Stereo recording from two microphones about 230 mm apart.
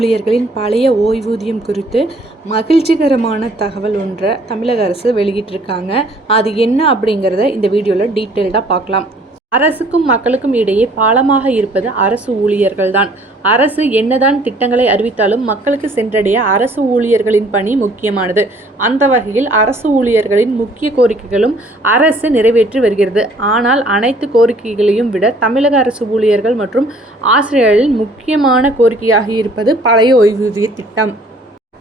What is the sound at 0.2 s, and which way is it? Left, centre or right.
A woman's voice, left.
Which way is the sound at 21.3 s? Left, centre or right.
Centre.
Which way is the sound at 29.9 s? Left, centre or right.
Centre.